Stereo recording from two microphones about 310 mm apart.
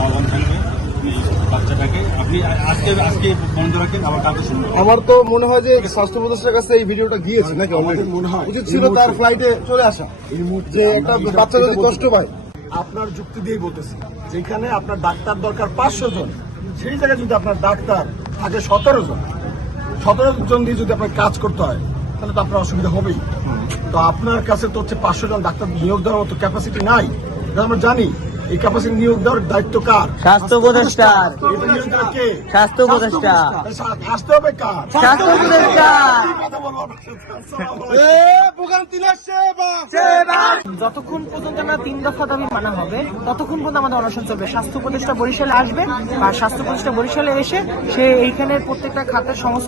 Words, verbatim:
আমার তো মনে হয় যে স্বাস্থ্য উপদেষ্টার কাছে এই ভিডিওটা গিয়েছে নাকি আমাদের মনে হয় উচিত ছিল তার ফ্লাইটে চলে আসা এই মুহূর্তে যে একটা বাচ্চা যদি কষ্ট পায়। আপনার যুক্তি দিয়েই বলতেছি যেখানে আপনার ডাক্তার দরকার পাঁচশো জন সেই জায়গায় যদি আপনার ডাক্তার থাকে সতেরো জন সতেরো জন দিয়ে যদি আপনার কাজ করতে হয় তাহলে তো আপনার অসুবিধা হবেই। তো আপনার কাছে তো হচ্ছে পাঁচশো জন ডাক্তার নিয়োগ দেওয়ার মতো ক্যাপাসিটি নাই, আমরা জানি। এই ক্যাপাসিটি নিয়োগ দেওয়ার দায়িত্ব কার? স্বাস্থ্য উপদেষ্টার। কে? স্বাস্থ্য উপদেষ্টা। আসতে হবে কার? স্বাস্থ্য উপদেষ্টা। যতক্ষণ পর্যন্ত না তিন দফা দাবি মানা হবে ততক্ষণ পর্যন্ত আমাদের অনশন চলবে। স্বাস্থ্য উপদেষ্টা বরিশালে আসবে আর স্বাস্থ্য উপদেষ্টা বরিশালে এসে সে এইখানে প্রত্যেকটা খাতের সমস্ত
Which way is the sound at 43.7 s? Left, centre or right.
Centre.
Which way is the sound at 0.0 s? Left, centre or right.
Left.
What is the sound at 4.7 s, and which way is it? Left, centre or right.
A man's voice, left.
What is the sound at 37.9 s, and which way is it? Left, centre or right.
Speech, centre.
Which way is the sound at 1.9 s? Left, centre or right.
Left.